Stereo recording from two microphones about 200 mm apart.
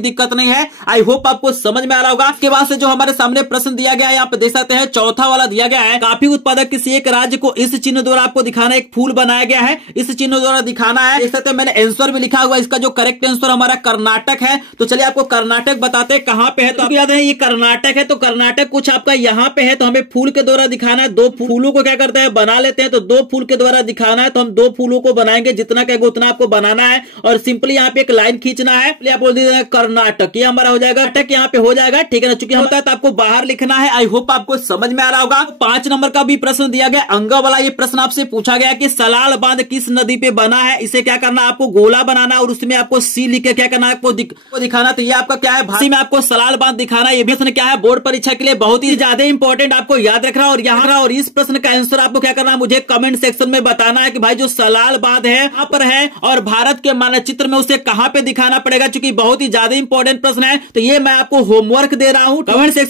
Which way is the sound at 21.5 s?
50° right (ahead or behind).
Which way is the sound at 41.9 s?
35° right (ahead or behind).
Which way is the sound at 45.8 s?
40° right (ahead or behind).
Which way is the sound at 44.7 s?
20° right (ahead or behind).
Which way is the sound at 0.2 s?
20° right (ahead or behind).